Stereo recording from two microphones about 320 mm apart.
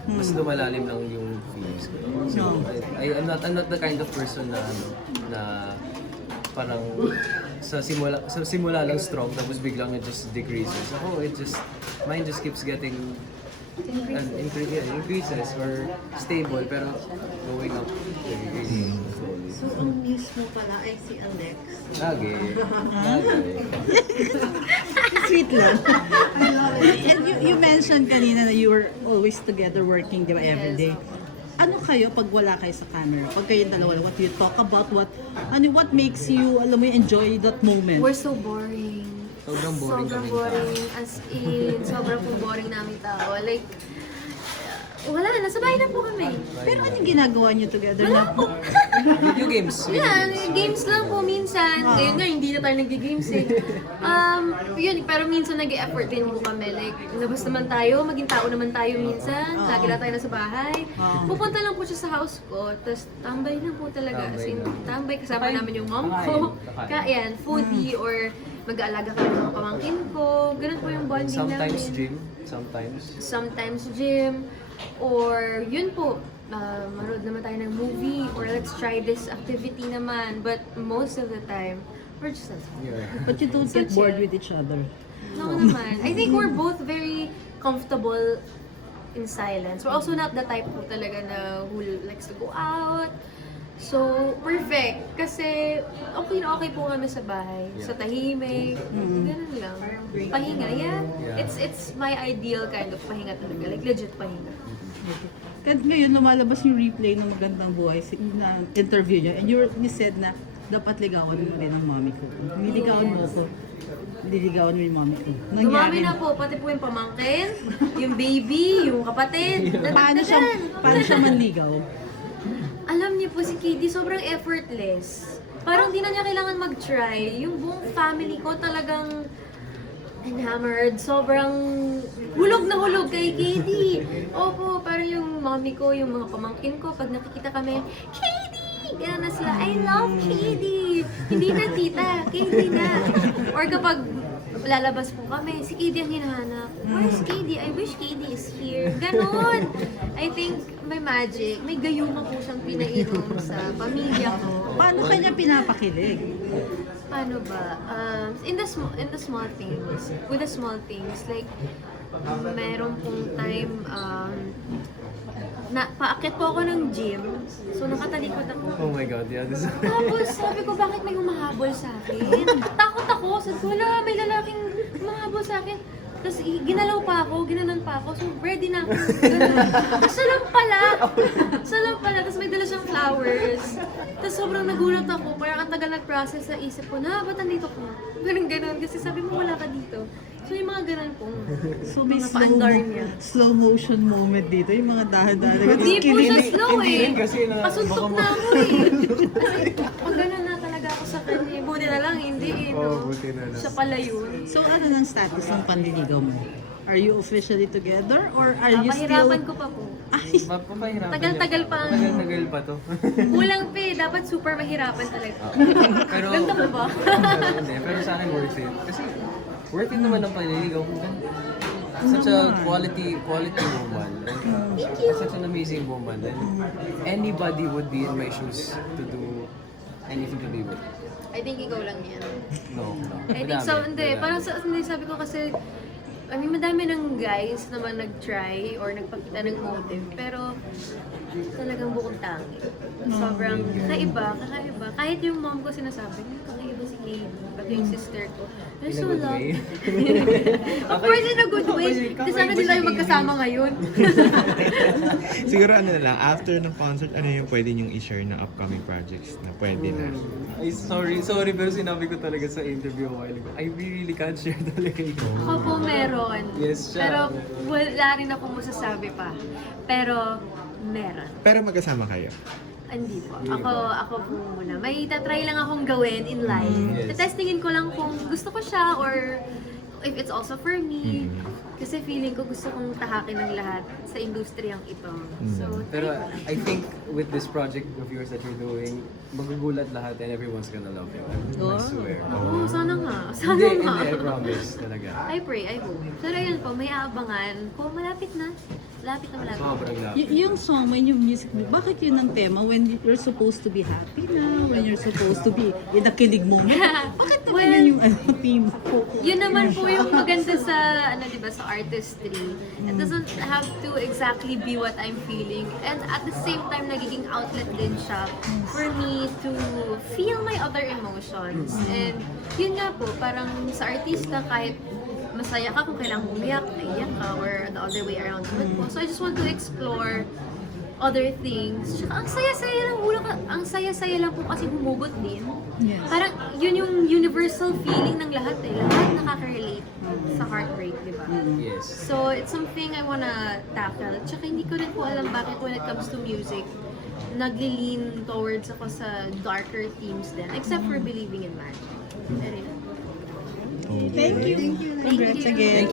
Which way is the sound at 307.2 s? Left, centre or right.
Left.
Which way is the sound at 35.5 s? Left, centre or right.
Left.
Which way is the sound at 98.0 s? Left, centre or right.
Centre.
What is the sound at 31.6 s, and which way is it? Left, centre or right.
A woman's voice, left.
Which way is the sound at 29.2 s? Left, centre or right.
Left.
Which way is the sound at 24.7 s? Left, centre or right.
Centre.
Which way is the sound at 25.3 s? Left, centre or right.
Left.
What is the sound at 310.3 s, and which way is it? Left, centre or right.
A woman's voice, centre.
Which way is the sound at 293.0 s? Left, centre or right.
Centre.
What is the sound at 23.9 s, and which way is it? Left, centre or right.
Chuckle, left.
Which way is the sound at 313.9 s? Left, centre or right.
Centre.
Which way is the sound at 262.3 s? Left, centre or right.
Right.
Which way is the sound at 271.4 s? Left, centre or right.
Right.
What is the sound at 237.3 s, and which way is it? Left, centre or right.
A man's voice, centre.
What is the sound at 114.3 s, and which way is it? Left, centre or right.
Speech, left.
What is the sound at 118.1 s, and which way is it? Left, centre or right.
A woman's voice, centre.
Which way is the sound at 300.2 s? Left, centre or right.
Centre.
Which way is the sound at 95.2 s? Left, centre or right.
Centre.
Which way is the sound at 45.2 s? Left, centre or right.
Centre.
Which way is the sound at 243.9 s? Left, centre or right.
Centre.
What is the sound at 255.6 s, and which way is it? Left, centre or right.
Speech, right.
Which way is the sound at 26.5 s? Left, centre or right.
Left.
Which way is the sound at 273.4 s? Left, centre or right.
Centre.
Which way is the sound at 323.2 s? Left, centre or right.
Centre.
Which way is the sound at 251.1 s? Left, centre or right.
Centre.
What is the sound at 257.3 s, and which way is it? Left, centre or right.
Speech, right.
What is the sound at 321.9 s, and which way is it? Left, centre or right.
A woman's voice, centre.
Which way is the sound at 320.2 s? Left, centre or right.
Centre.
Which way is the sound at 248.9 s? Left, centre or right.
Centre.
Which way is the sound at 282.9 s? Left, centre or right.
Centre.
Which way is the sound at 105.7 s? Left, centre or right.
Left.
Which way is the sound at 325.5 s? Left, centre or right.
Centre.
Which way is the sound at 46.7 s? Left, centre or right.
Left.